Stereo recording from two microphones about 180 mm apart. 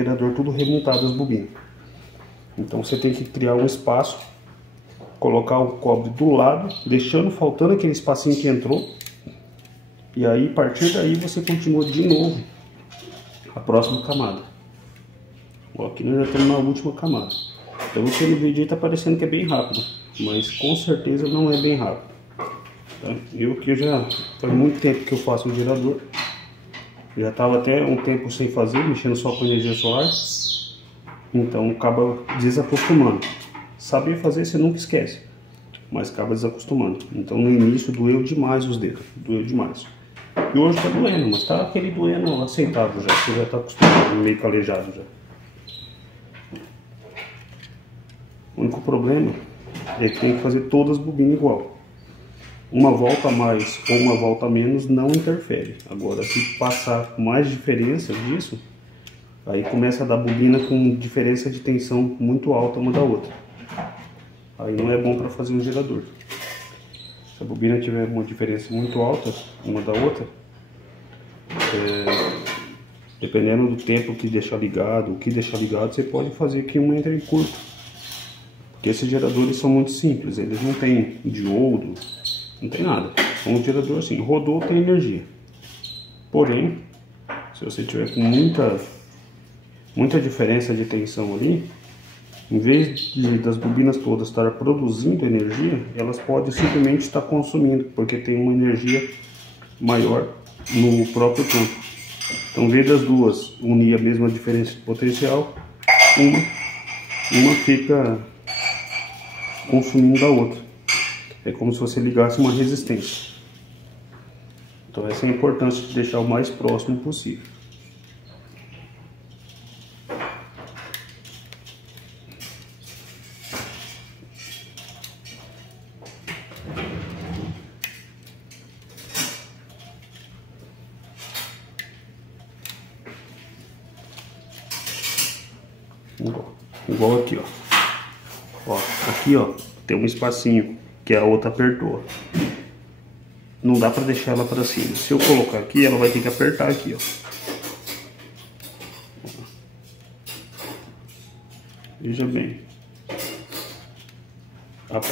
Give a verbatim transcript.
gerador tudo remitado as bobinas. Então você tem que criar um espaço, colocar o cobre do lado, deixando faltando aquele espacinho que entrou. E aí, a partir daí, você continua de novo a próxima camada. Ó, aqui nós já estamos na última camada. Então você no vídeo aí tá parecendo que é bem rápido, mas com certeza não é bem rápido. Tá? Eu que já faz muito tempo que eu faço um gerador. Já estava até um tempo sem fazer, mexendo só com energia solar. Então acaba desacostumando. Saber fazer você nunca esquece, mas acaba desacostumando. Então no início doeu demais os dedos, doeu demais. E hoje tá doendo, mas tá aquele doendo aceitável já, você já tá acostumado, meio calejado já. O único problema é que tem que fazer todas as bobinas igual. Uma volta a mais ou uma volta a menos não interfere. Agora, se passar mais diferença disso, aí começa a dar bobina com diferença de tensão muito alta uma da outra. Aí não é bom para fazer um gerador. Se a bobina tiver uma diferença muito alta uma da outra, é, dependendo do tempo que deixar ligado, o que deixar ligado, você pode fazer que uma entre em curto. Porque esses geradores são muito simples, eles não tem diodo, não tem nada. É um gerador assim, rodou, tem energia. Porém, se você tiver com muita, muita diferença de tensão ali, em vez de, das bobinas todas estar produzindo energia, elas podem simplesmente estar consumindo, porque tem uma energia maior no próprio campo. Então, em vez das duas unir a mesma diferença de potencial, uma, uma fica consumindo a outra. É como se você ligasse uma resistência. Então essa é a importância de deixar o mais próximo possível. Igual, igual aqui, ó. Ó, aqui ó, tem um espacinho que a outra apertou. Não dá pra deixar ela pra cima. Se eu colocar aqui, ela vai ter que apertar aqui, ó. Veja bem.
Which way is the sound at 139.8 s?
20° left (ahead or behind).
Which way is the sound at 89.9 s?
20° left (ahead or behind).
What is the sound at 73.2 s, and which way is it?
Speech, 25° left (ahead or behind).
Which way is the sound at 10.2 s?
20° left (ahead or behind).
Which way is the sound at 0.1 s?
20° left (ahead or behind).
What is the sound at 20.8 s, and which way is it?
Speech, 25° left (ahead or behind).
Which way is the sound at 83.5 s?
15° left (ahead or behind).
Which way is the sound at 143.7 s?
10° left (ahead or behind).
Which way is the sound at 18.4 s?
25° left (ahead or behind).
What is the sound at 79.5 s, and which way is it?
Speech, 15° left (ahead or behind).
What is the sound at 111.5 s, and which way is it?
Speech, 20° left (ahead or behind).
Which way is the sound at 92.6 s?
25° left (ahead or behind).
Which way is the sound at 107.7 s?
15° left (ahead or behind).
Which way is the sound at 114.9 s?
20° left (ahead or behind).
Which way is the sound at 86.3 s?
20° left (ahead or behind).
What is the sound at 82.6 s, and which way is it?
Speech, 25° left (ahead or behind).